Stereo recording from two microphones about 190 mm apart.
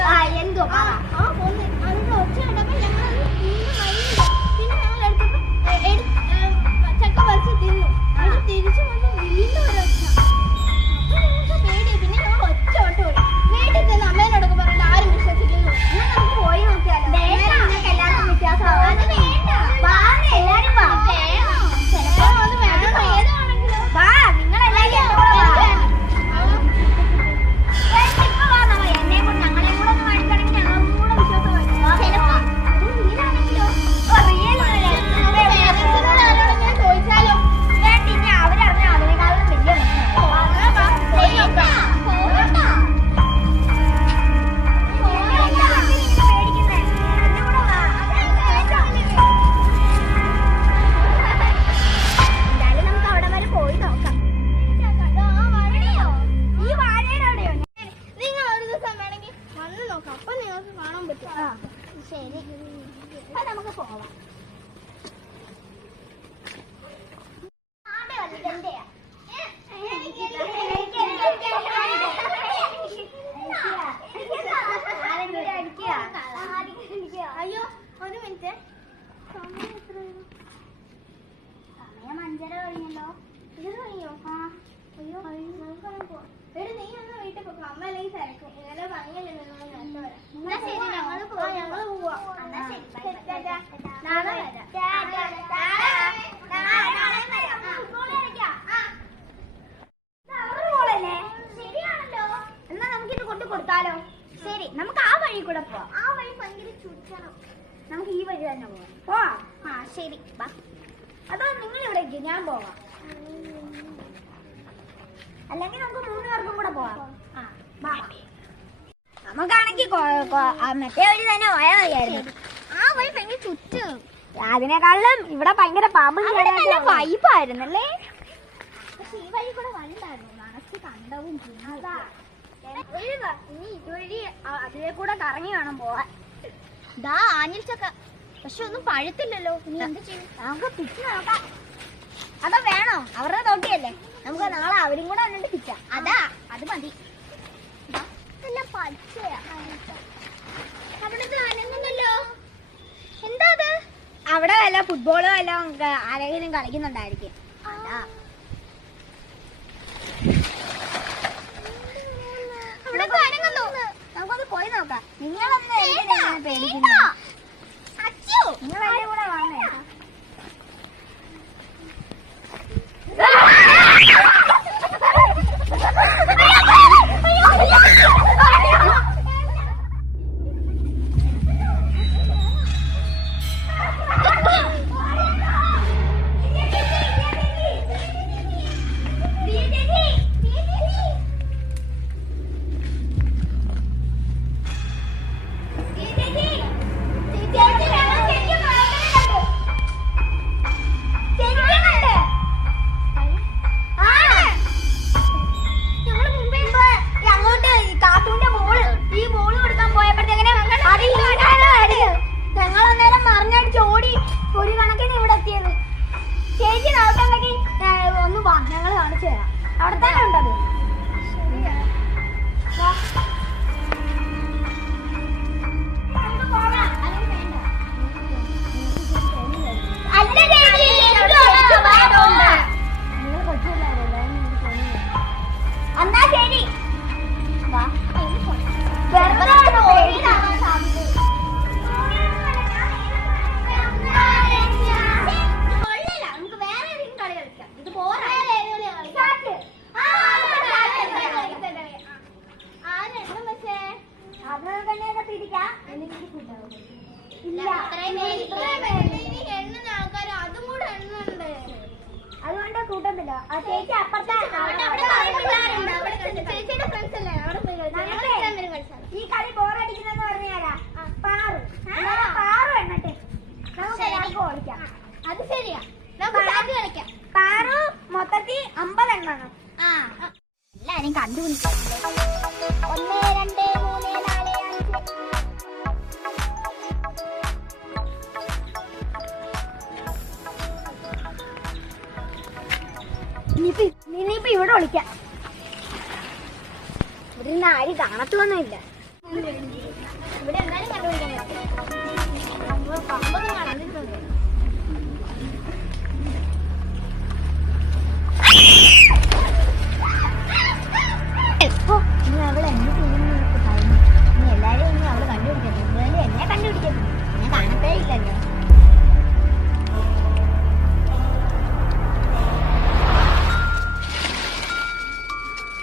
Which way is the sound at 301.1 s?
Centre (ahead or behind).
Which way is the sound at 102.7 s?
5° right (ahead or behind).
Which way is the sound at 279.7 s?
25° left (ahead or behind).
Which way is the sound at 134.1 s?
5° left (ahead or behind).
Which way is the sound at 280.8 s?
Centre (ahead or behind).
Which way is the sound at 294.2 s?
5° right (ahead or behind).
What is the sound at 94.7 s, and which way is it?
Child singing, 5° left (ahead or behind).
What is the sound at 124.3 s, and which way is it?
A woman's voice, 15° left (ahead or behind).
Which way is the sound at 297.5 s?
15° left (ahead or behind).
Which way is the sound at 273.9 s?
Centre (ahead or behind).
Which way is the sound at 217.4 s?
15° left (ahead or behind).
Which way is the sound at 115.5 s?
10° right (ahead or behind).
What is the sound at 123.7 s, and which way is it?
A woman's voice, centre (ahead or behind).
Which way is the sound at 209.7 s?
Centre (ahead or behind).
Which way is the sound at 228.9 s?
Centre (ahead or behind).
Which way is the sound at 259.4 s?
Centre (ahead or behind).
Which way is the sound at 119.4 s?
5° left (ahead or behind).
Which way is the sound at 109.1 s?
10° right (ahead or behind).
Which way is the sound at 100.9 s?
10° right (ahead or behind).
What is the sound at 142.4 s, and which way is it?
Speech, 5° left (ahead or behind).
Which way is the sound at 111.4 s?
20° right (ahead or behind).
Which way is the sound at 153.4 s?
10° right (ahead or behind).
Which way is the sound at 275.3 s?
10° left (ahead or behind).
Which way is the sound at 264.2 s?
5° right (ahead or behind).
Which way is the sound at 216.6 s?
Centre (ahead or behind).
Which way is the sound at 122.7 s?
10° right (ahead or behind).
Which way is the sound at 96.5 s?
10° right (ahead or behind).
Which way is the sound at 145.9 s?
5° right (ahead or behind).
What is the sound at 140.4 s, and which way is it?
Speech, 15° left (ahead or behind).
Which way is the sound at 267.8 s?
10° right (ahead or behind).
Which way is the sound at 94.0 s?
10° right (ahead or behind).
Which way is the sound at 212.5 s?
15° left (ahead or behind).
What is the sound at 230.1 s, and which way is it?
Music, 25° right (ahead or behind).